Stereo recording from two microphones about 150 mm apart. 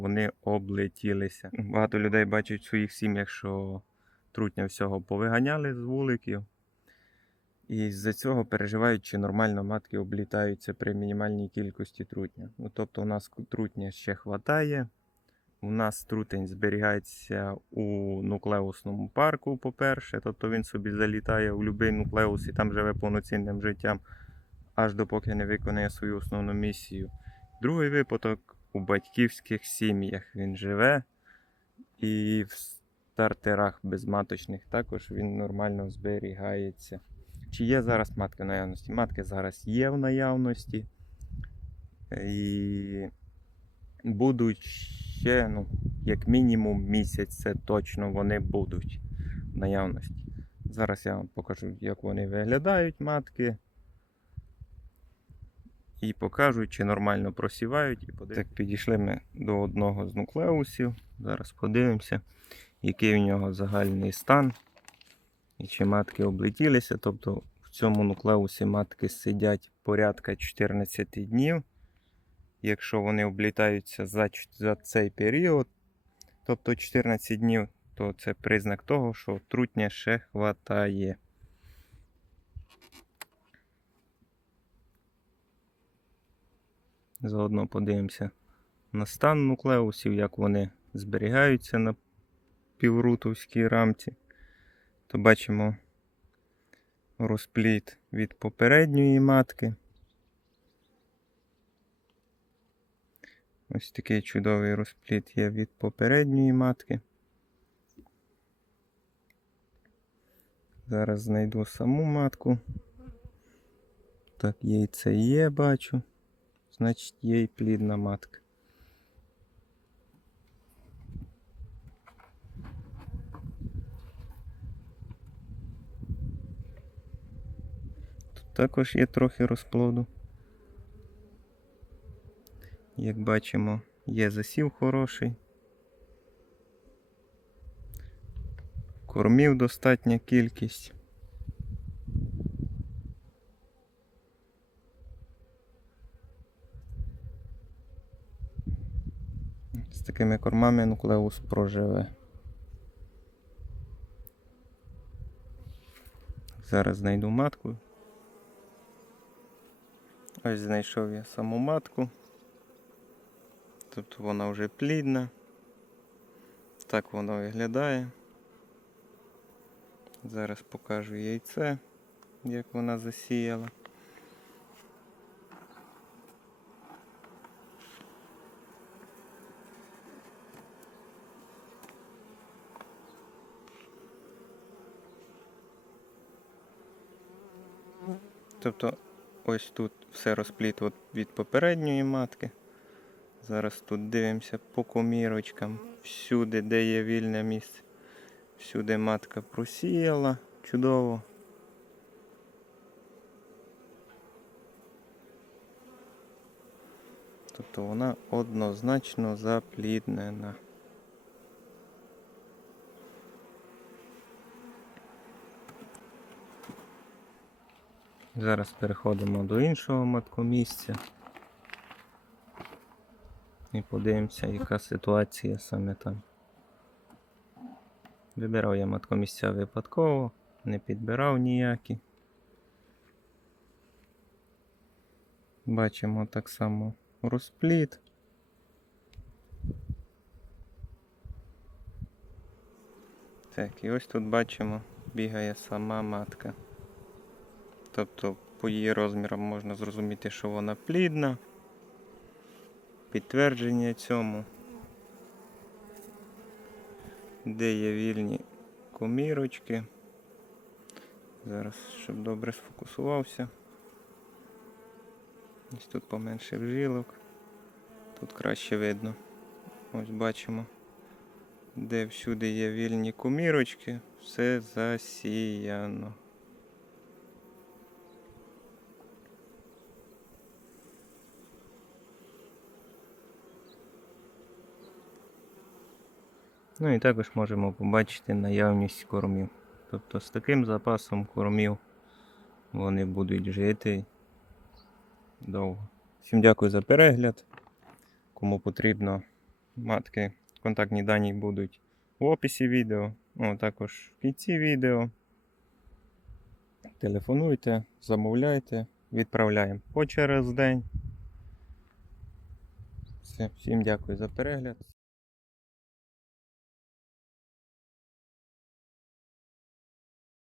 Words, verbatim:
Вони облетілися. Багато людей бачать в своїх сім'ях, що трутня всього повиганяли з вуликів. І з-за цього переживають, чи нормально матки облітаються при мінімальній кількості трутня. Ну, тобто у нас трутня ще вистачає. У нас трутень зберігається у нуклеусному парку, по-перше. Тобто він собі залітає у будь-який нуклеус і там живе повноцінним життям, аж допоки не виконає свою основну місію. Другий випадок у батьківських сім'ях він живе. І в стартерах безматочних також він нормально зберігається. Чи є зараз матки в наявності? Матки зараз є в наявності. І будуть ще, ну, як мінімум місяць, це точно вони будуть в наявності. Зараз я вам покажу, як вони виглядають, матки. І покажу, чи нормально просівають. І так, підійшли ми до одного з нуклеусів. Зараз подивимося, який у нього загальний стан. І чи матки облетілися. Тобто в цьому нуклеусі матки сидять порядка чотирнадцять днів. Якщо вони облітаються за, за цей період, тобто чотирнадцять днів, то це признак того, що трутня ще хватає. Заодно подивимося на стан нуклеусів, як вони зберігаються на піврутовській рамці. То бачимо розплід від попередньої матки. Ось такий чудовий розплід є від попередньої матки. Зараз знайду саму матку. Так, яйце є, бачу. Значить, є й плідна матка. Тут також є трохи розплоду. Як бачимо, є засів хороший. Кормів достатня кількість. З такими кормами нуклеус проживе. Зараз знайду матку. Ось знайшов я саму матку. Тобто вона вже плідна. Так воно виглядає. Зараз покажу яйце, як вона засіяла. Тобто ось тут все розплід від попередньої матки. Зараз тут дивимося по комірочкам. Всюди, де є вільне місце, всюди матка просіяла. Чудово. Тобто вона однозначно запліднена. Зараз переходимо до іншого маткомісця і подивимося, яка ситуація саме там. Вибирав я маткомісця випадково, не підбирав ніякі. Бачимо так само розплід. Так, і ось тут бачимо, бігає сама матка. Тобто по її розмірам можна зрозуміти, що вона плідна. Підтвердження цьому, де є вільні комірочки. Зараз, щоб добре сфокусувався. Ось тут поменше жилок. Тут краще видно. Ось бачимо, де всюди є вільні комірочки, все засіяно. Ну і також можемо побачити наявність кормів. Тобто з таким запасом кормів вони будуть жити довго. Всім дякую за перегляд. Кому потрібно матки, контактні дані будуть в описі відео, а також в кінці відео. Телефонуйте, замовляйте, відправляємо по через день. Все, всім дякую за перегляд.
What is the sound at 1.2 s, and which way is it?
Speech, 20° left (ahead or behind).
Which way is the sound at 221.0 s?
Centre (ahead or behind).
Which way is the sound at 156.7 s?
20° left (ahead or behind).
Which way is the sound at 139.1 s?
Centre (ahead or behind).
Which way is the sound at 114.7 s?
30° left (ahead or behind).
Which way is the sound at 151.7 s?
40° left (ahead or behind).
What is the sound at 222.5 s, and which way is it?
Bee, centre (ahead or behind).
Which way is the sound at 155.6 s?
Centre (ahead or behind).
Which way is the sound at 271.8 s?
Centre (ahead or behind).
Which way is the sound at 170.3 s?
5° left (ahead or behind).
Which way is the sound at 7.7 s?
20° left (ahead or behind).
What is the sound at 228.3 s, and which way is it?
Speech, centre (ahead or behind).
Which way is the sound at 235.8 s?
25° left (ahead or behind).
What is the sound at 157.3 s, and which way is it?
Speech, 5° left (ahead or behind).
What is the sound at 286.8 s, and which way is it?
Speech, centre (ahead or behind).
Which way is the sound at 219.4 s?
20° left (ahead or behind).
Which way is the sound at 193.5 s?
5° left (ahead or behind).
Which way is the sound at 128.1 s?
5° left (ahead or behind).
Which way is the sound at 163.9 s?
5° left (ahead or behind).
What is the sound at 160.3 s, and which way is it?
Speech, 15° left (ahead or behind).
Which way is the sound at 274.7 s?
5° left (ahead or behind).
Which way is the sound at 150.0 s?
20° left (ahead or behind).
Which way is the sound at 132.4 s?
Centre (ahead or behind).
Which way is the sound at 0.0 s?
5° left (ahead or behind).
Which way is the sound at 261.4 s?
10° left (ahead or behind).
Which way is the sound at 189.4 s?
5° left (ahead or behind).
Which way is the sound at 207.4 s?
20° left (ahead or behind).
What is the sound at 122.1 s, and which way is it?
Bee, 10° left (ahead or behind).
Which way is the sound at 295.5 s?
15° left (ahead or behind).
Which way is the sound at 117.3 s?
45° left (ahead or behind).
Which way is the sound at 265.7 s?
5° left (ahead or behind).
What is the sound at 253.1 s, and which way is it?
Speech, 5° left (ahead or behind).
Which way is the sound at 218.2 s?
Centre (ahead or behind).